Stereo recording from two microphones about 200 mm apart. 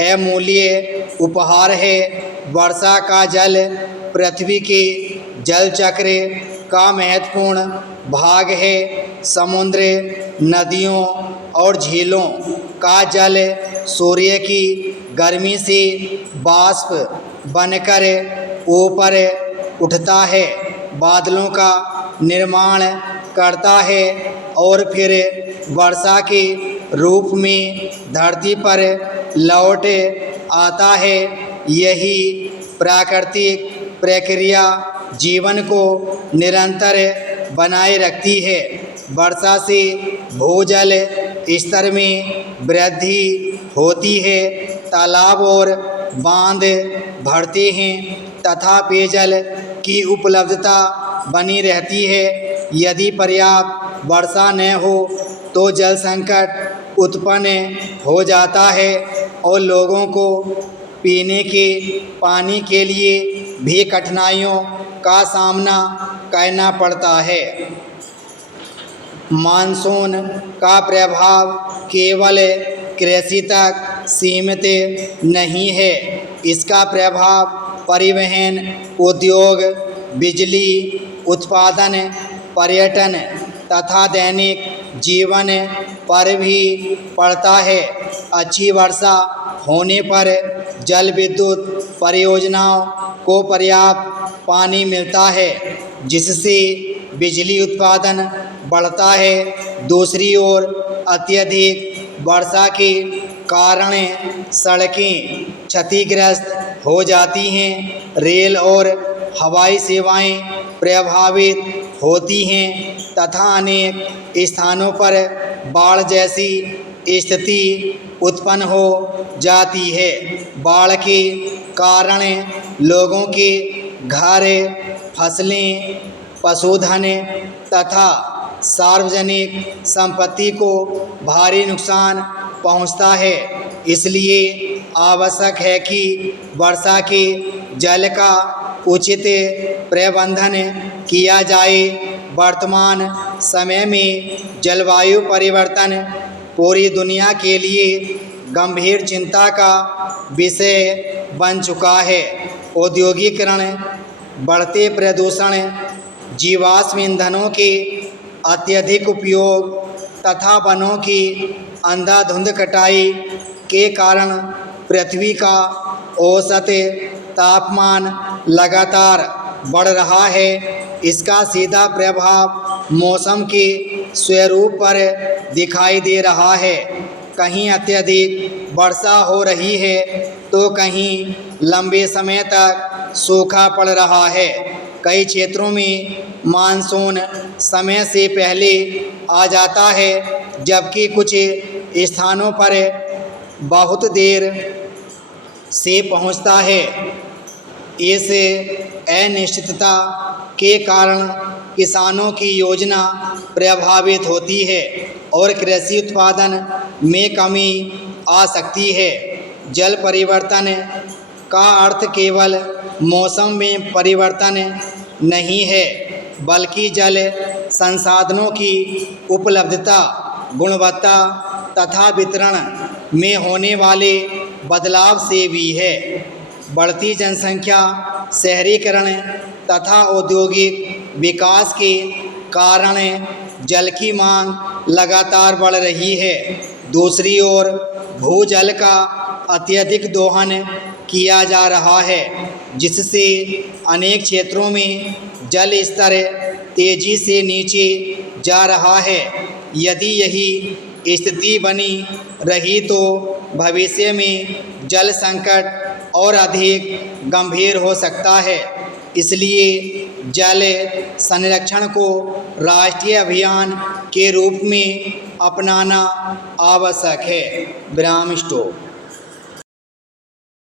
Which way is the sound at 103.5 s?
65° right (ahead or behind).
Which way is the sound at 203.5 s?
65° right (ahead or behind).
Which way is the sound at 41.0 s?
20° right (ahead or behind).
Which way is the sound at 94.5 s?
65° right (ahead or behind).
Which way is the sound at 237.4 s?
65° right (ahead or behind).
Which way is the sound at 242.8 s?
20° right (ahead or behind).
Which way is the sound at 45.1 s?
65° right (ahead or behind).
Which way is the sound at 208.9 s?
65° right (ahead or behind).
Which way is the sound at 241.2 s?
70° right (ahead or behind).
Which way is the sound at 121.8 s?
65° right (ahead or behind).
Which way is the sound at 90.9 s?
65° right (ahead or behind).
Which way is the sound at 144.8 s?
65° right (ahead or behind).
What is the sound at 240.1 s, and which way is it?
A man's voice, 35° right (ahead or behind).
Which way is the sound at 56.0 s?
65° right (ahead or behind).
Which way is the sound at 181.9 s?
65° right (ahead or behind).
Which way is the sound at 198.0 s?
65° right (ahead or behind).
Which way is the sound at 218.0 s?
65° right (ahead or behind).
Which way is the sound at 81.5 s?
65° right (ahead or behind).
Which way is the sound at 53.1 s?
65° right (ahead or behind).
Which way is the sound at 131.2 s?
65° right (ahead or behind).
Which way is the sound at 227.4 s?
70° right (ahead or behind).